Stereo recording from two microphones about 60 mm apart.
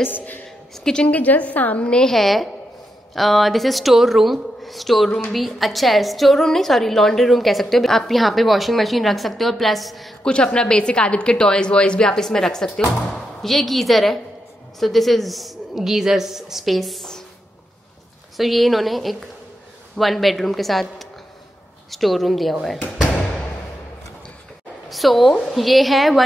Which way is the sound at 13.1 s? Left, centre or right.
Centre.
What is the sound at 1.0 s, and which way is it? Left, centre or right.
A woman's voice, left.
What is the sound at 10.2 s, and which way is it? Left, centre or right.
A woman's voice, centre.